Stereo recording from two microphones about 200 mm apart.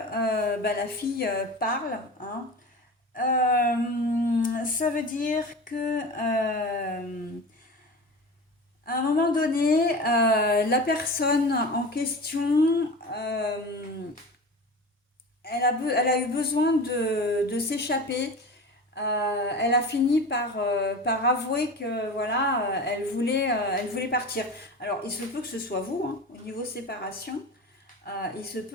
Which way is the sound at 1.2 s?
45° left (ahead or behind).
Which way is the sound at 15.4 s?
55° left (ahead or behind).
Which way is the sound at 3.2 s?
45° left (ahead or behind).